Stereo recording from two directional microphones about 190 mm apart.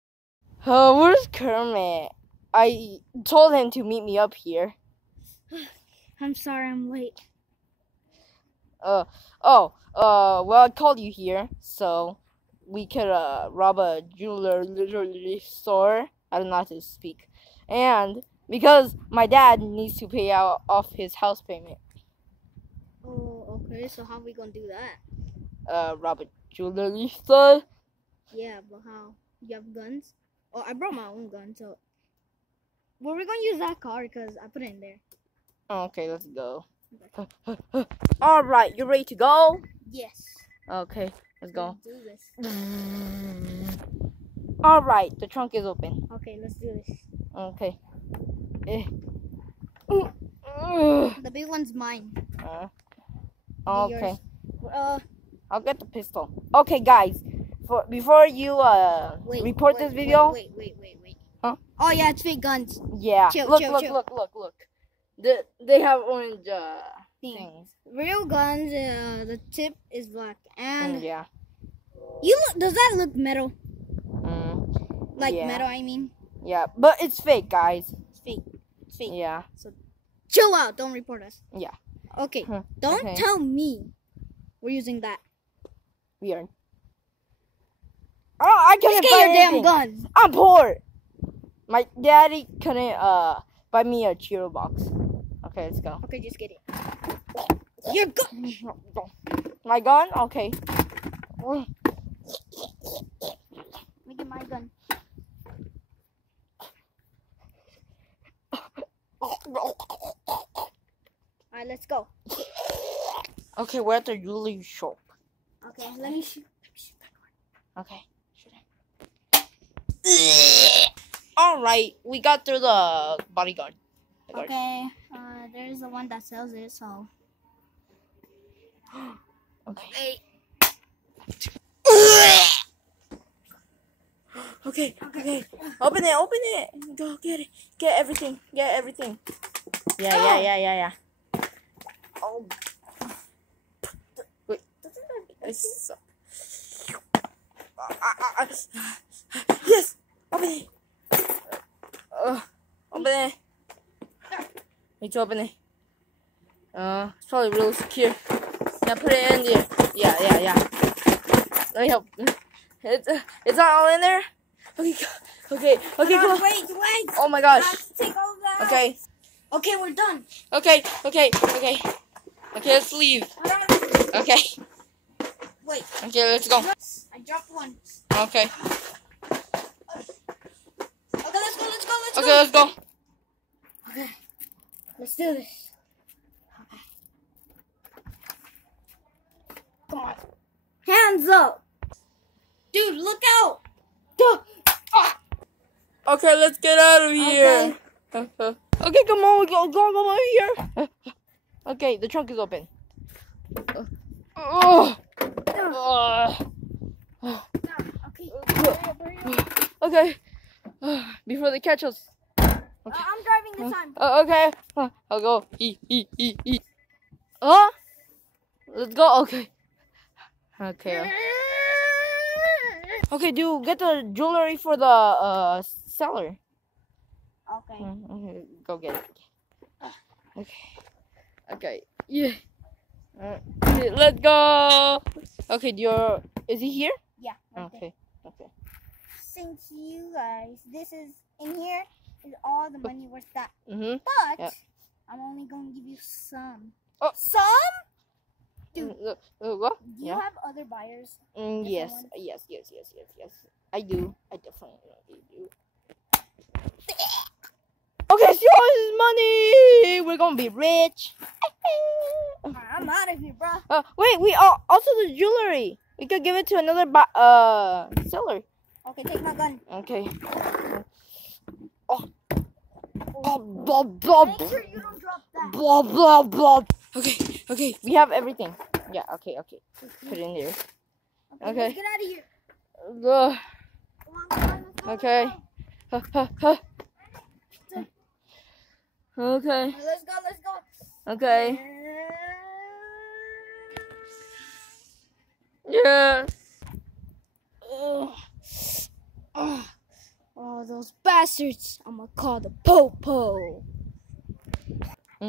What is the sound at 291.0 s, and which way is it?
A woman's voice, 5° right (ahead or behind).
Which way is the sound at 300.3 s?
40° right (ahead or behind).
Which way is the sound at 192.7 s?
30° right (ahead or behind).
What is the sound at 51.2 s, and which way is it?
Speech, 50° right (ahead or behind).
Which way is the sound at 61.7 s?
40° right (ahead or behind).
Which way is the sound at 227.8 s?
5° right (ahead or behind).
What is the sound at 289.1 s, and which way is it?
A woman's voice, 5° left (ahead or behind).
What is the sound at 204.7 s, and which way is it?
A child's voice, 15° left (ahead or behind).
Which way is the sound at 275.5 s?
5° left (ahead or behind).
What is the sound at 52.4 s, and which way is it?
Speech, centre (ahead or behind).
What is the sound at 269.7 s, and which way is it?
Speech, centre (ahead or behind).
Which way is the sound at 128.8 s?
5° right (ahead or behind).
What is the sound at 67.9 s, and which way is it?
Speech, 45° right (ahead or behind).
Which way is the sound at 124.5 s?
25° right (ahead or behind).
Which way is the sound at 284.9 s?
5° right (ahead or behind).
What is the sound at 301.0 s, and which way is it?
A woman's voice, 35° right (ahead or behind).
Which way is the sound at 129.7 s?
40° right (ahead or behind).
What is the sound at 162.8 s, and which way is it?
A woman's voice, 10° right (ahead or behind).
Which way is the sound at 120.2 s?
30° right (ahead or behind).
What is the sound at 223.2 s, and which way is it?
Speech, 5° right (ahead or behind).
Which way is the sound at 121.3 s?
15° right (ahead or behind).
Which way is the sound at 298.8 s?
35° right (ahead or behind).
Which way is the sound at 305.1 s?
45° left (ahead or behind).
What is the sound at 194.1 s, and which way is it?
Clang, 45° left (ahead or behind).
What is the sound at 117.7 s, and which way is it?
Speech, centre (ahead or behind).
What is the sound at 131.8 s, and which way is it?
Wail, 15° right (ahead or behind).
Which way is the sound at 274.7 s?
65° left (ahead or behind).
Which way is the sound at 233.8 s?
15° right (ahead or behind).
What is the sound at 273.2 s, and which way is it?
Speech, centre (ahead or behind).